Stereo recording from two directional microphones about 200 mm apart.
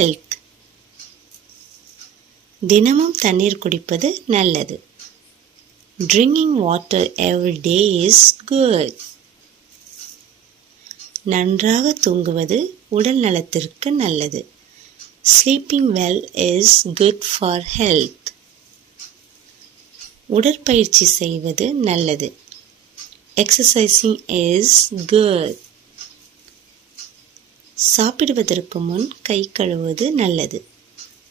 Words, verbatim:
Health. தினமும் தண்ணீர் குடிப்பது நல்லது. Drinking water every day is good. நன்றாக தூங்குவது உடல் நலத்திற்கு நல்லது. Sleeping well is good for health. உடற்பயிற்சி செய்வது நல்லது. Exercising is good. சாப்பிடுவதற்கு முன் கை கழுவுவது நல்லது.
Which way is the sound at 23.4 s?
35° right (ahead or behind).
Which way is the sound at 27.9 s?
35° right (ahead or behind).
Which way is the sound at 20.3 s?
35° right (ahead or behind).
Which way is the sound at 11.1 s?
35° right (ahead or behind).